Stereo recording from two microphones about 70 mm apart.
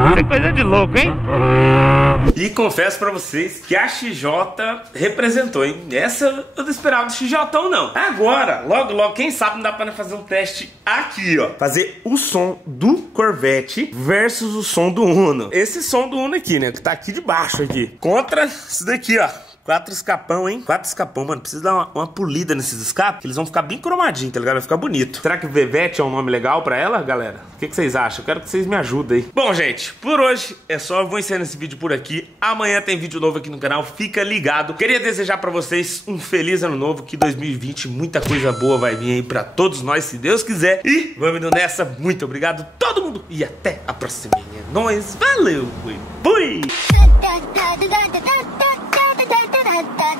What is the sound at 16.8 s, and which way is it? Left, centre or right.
Speech, right.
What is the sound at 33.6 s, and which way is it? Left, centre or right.
Speech, centre.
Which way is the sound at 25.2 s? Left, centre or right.
Centre.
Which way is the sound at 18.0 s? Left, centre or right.
Centre.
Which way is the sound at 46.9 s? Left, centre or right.
Centre.